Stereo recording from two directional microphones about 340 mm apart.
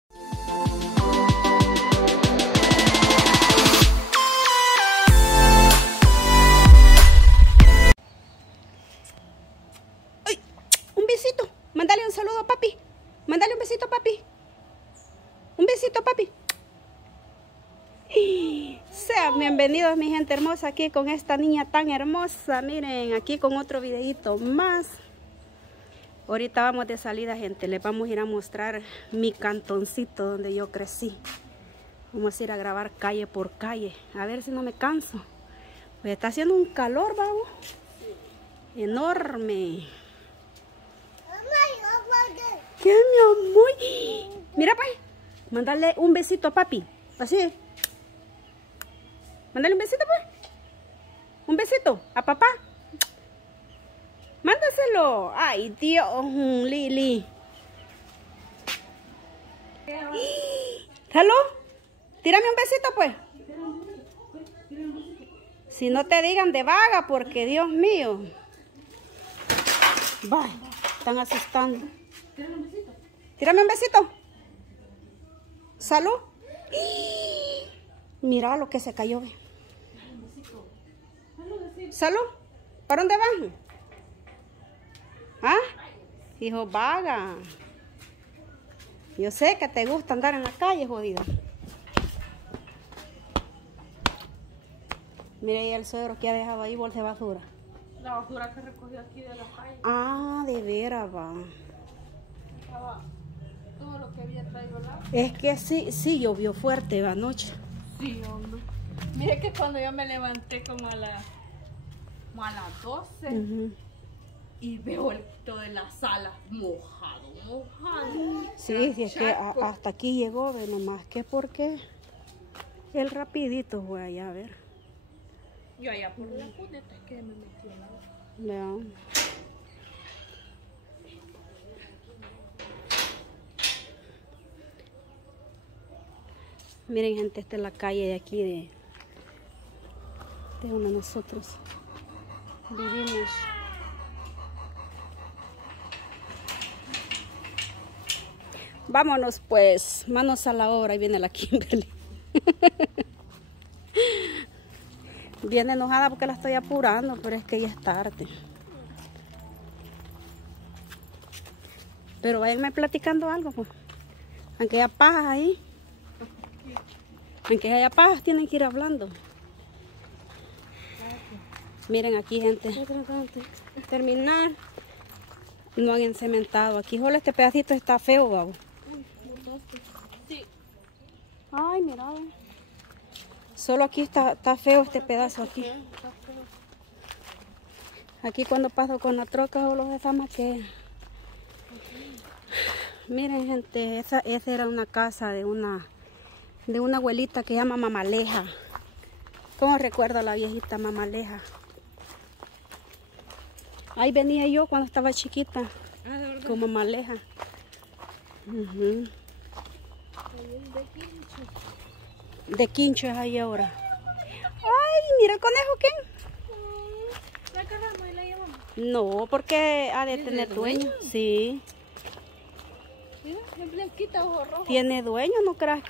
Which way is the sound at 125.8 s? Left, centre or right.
Left.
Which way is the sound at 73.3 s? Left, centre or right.
Centre.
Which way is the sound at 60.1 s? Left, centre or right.
Centre.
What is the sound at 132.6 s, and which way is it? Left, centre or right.
Door, right.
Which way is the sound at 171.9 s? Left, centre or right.
Centre.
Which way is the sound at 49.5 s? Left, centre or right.
Centre.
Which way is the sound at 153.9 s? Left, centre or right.
Centre.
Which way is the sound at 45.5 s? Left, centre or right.
Centre.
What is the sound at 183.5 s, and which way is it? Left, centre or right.
Speech, centre.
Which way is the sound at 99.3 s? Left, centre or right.
Centre.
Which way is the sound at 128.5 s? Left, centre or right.
Centre.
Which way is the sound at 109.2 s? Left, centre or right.
Right.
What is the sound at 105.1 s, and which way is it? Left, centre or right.
A woman's voice, centre.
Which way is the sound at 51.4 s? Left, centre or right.
Centre.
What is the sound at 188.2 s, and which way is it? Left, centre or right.
Speech, centre.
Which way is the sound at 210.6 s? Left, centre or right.
Right.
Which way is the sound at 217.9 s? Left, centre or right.
Right.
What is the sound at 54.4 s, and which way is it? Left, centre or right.
A woman's voice, centre.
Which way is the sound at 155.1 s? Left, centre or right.
Centre.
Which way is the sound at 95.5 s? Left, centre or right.
Centre.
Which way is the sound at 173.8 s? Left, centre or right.
Left.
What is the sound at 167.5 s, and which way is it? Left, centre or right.
Speech, centre.